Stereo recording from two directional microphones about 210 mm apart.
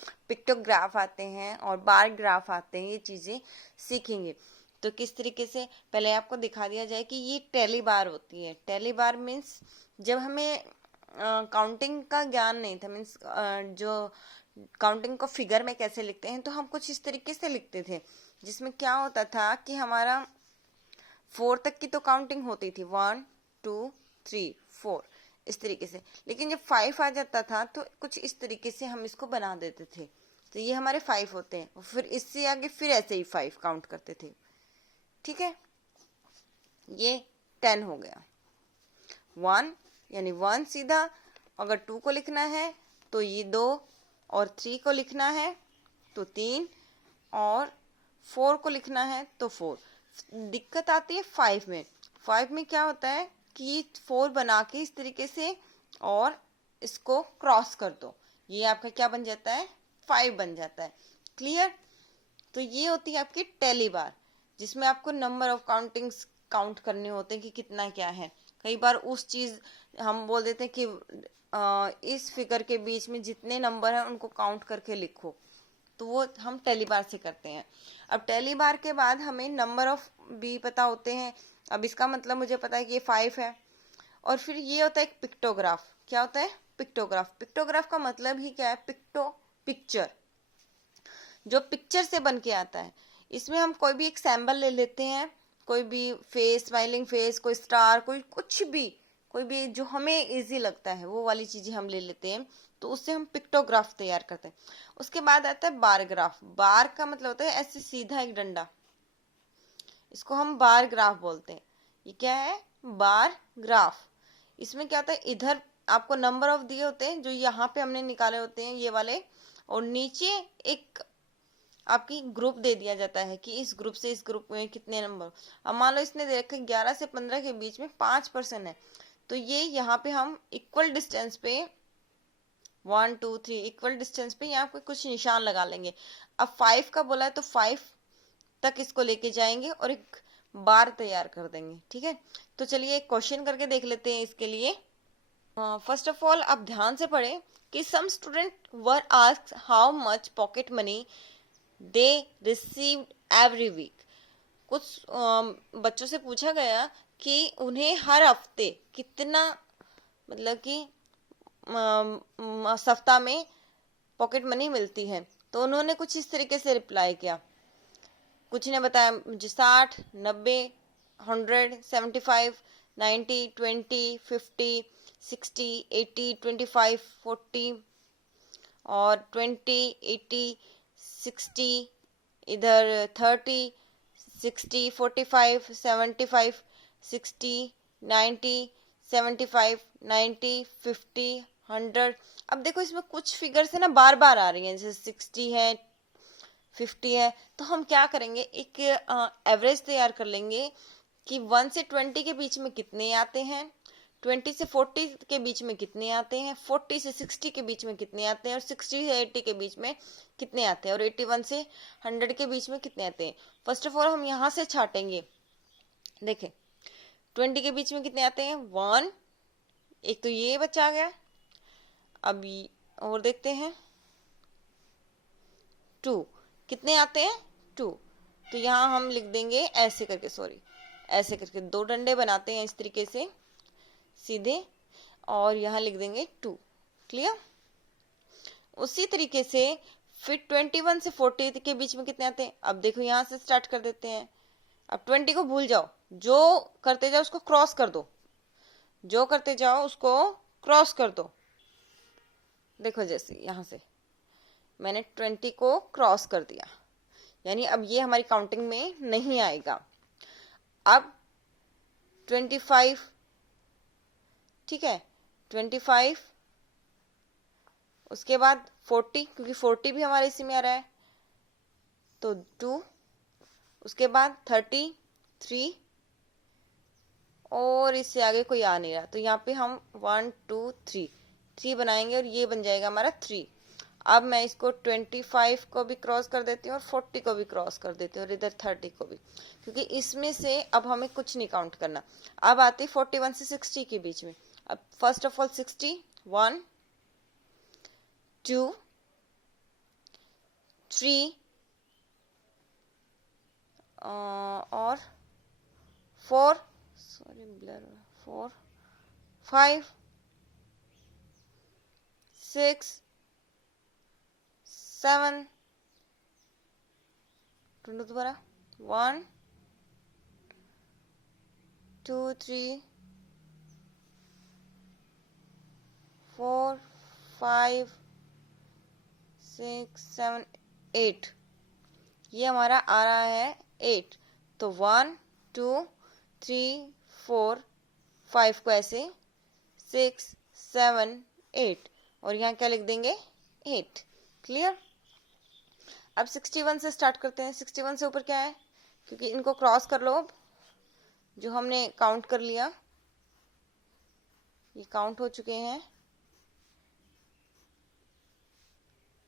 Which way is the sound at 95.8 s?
15° right (ahead or behind).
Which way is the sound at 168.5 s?
20° right (ahead or behind).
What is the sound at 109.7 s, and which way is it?
A woman's voice, 20° right (ahead or behind).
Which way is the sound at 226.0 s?
20° right (ahead or behind).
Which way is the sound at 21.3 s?
15° right (ahead or behind).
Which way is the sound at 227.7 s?
20° right (ahead or behind).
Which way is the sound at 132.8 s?
20° right (ahead or behind).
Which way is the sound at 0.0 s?
15° right (ahead or behind).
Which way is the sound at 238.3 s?
20° right (ahead or behind).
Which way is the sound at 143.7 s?
20° right (ahead or behind).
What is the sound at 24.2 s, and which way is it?
A woman's voice, 15° right (ahead or behind).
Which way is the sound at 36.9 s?
15° right (ahead or behind).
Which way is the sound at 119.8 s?
20° right (ahead or behind).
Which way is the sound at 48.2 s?
15° right (ahead or behind).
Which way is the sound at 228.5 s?
20° right (ahead or behind).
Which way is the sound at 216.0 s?
25° right (ahead or behind).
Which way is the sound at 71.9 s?
15° right (ahead or behind).